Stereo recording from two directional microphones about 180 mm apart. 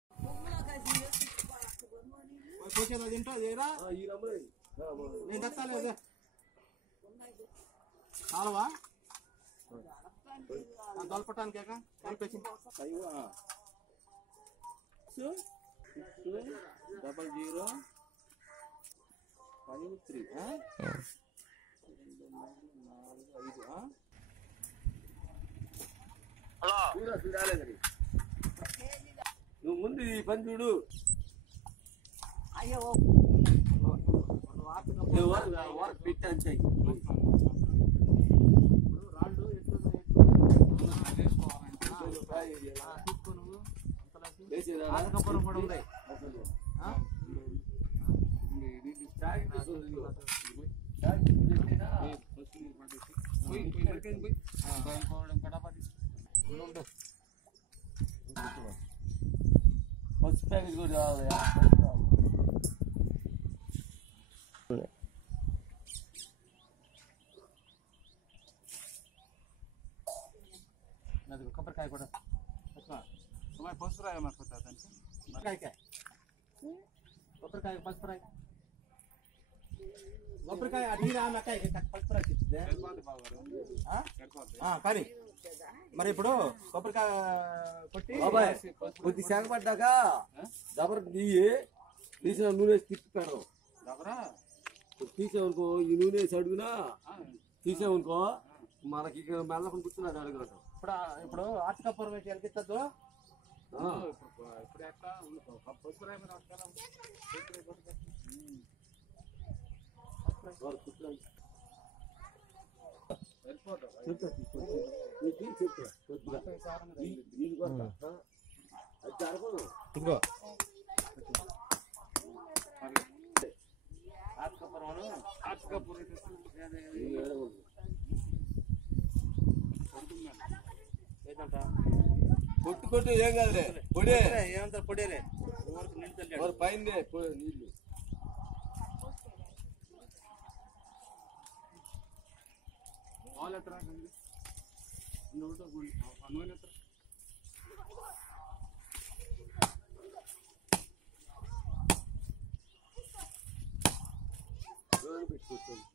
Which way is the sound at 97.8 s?
30° right (ahead or behind).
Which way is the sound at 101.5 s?
15° right (ahead or behind).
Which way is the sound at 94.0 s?
5° right (ahead or behind).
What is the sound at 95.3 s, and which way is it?
A man's voice, 35° right (ahead or behind).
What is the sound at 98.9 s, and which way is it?
A man's voice, 15° right (ahead or behind).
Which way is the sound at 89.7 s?
25° right (ahead or behind).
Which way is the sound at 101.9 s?
25° right (ahead or behind).